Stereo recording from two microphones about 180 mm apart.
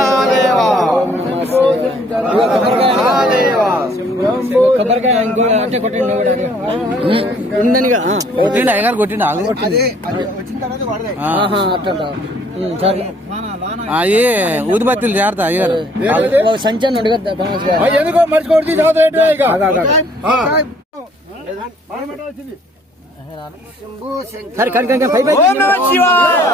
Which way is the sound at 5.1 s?
40° right (ahead or behind).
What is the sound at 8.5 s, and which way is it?
Speech, 10° right (ahead or behind).